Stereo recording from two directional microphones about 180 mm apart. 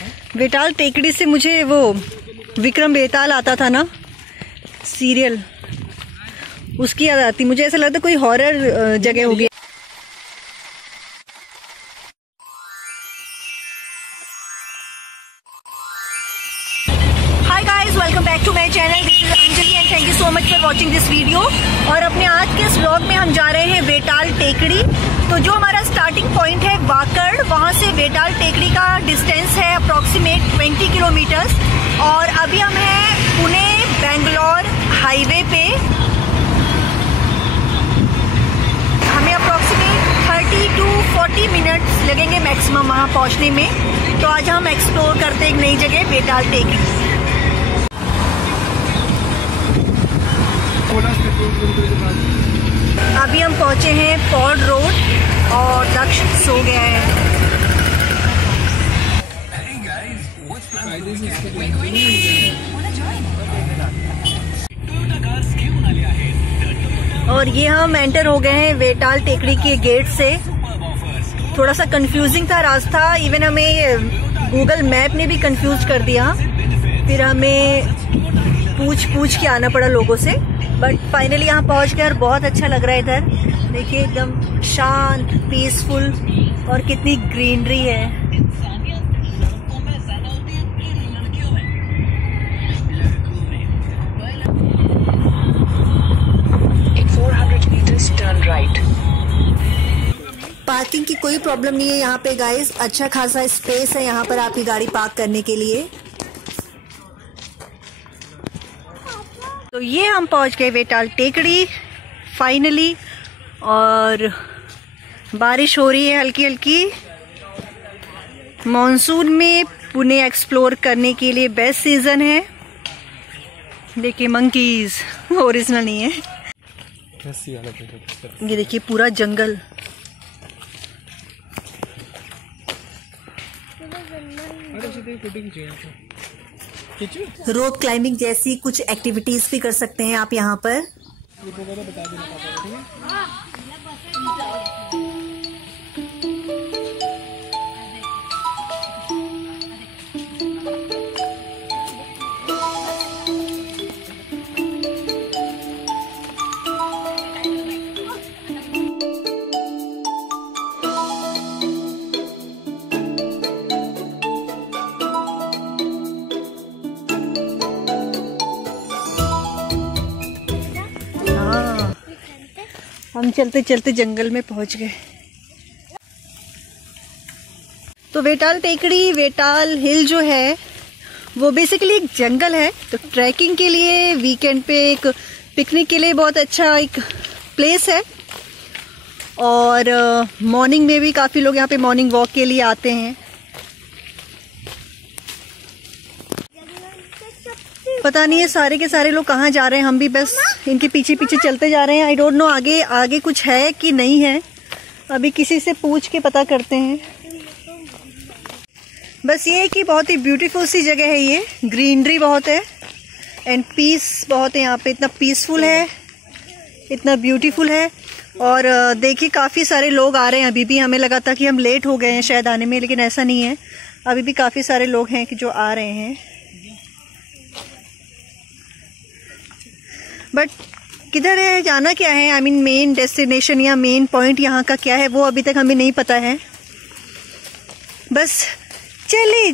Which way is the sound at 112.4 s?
25° right (ahead or behind).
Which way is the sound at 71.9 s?
25° right (ahead or behind).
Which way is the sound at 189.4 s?
20° right (ahead or behind).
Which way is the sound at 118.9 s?
15° right (ahead or behind).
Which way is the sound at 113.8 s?
20° right (ahead or behind).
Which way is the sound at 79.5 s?
10° right (ahead or behind).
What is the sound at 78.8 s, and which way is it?
Speech, 20° right (ahead or behind).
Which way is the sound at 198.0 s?
15° right (ahead or behind).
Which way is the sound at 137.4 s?
5° right (ahead or behind).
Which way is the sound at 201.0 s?
5° right (ahead or behind).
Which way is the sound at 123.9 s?
10° right (ahead or behind).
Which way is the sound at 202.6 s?
15° right (ahead or behind).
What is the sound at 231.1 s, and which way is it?
Speech, 15° right (ahead or behind).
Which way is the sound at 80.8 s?
25° right (ahead or behind).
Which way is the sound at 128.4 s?
15° right (ahead or behind).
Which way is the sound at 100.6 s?
20° right (ahead or behind).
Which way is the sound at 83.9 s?
20° right (ahead or behind).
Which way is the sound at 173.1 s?
10° left (ahead or behind).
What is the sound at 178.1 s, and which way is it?
Speech, 15° right (ahead or behind).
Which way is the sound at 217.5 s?
15° right (ahead or behind).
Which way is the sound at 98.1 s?
10° right (ahead or behind).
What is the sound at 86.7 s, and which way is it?
Speech, 10° right (ahead or behind).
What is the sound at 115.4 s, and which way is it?
Speech, 15° right (ahead or behind).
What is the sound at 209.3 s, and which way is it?
Speech, 15° right (ahead or behind).